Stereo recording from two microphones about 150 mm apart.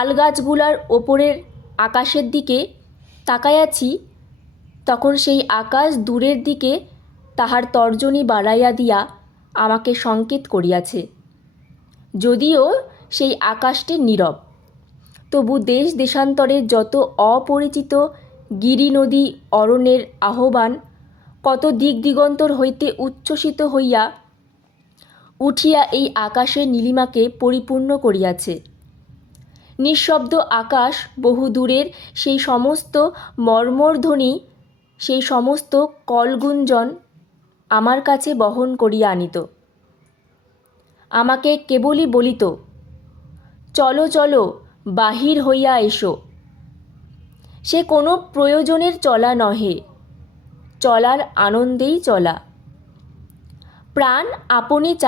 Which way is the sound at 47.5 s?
25° left (ahead or behind).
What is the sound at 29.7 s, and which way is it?
A woman's voice, 20° left (ahead or behind).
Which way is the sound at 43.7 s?
20° left (ahead or behind).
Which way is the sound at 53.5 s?
25° left (ahead or behind).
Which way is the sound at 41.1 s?
25° left (ahead or behind).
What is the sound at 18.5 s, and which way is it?
A woman's voice, 20° left (ahead or behind).